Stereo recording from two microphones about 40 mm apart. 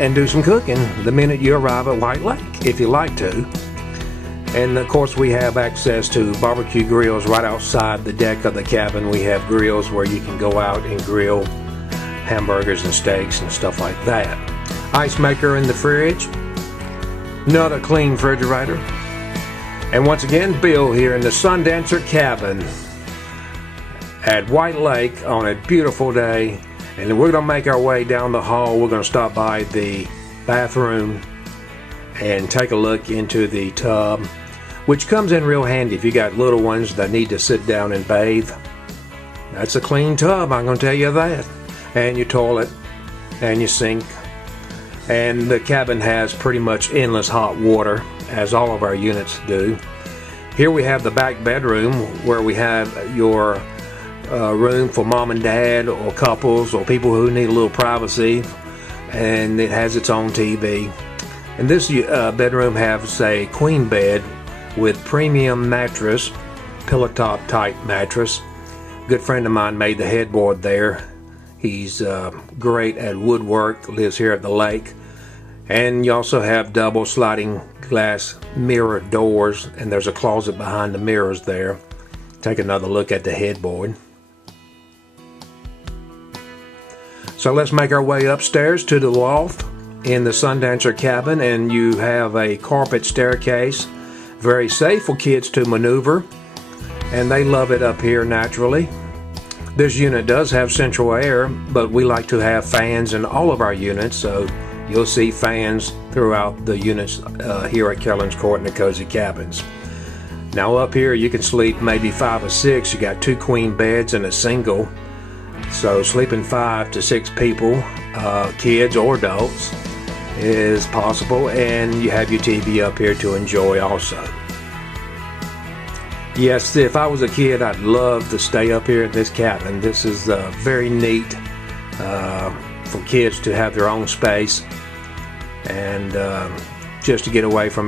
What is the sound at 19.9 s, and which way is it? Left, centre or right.
Speech, left.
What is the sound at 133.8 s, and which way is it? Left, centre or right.
Speech, centre.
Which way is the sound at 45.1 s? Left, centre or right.
Left.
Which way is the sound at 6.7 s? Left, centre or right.
Left.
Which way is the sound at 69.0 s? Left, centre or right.
Left.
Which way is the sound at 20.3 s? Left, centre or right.
Left.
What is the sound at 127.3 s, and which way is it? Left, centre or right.
Speech, left.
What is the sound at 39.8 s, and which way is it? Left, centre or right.
Speech, centre.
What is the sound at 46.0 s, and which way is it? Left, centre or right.
Speech, left.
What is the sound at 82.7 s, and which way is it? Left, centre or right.
Speech, left.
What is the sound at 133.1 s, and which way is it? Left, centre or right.
Speech, left.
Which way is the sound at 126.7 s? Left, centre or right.
Left.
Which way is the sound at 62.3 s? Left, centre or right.
Left.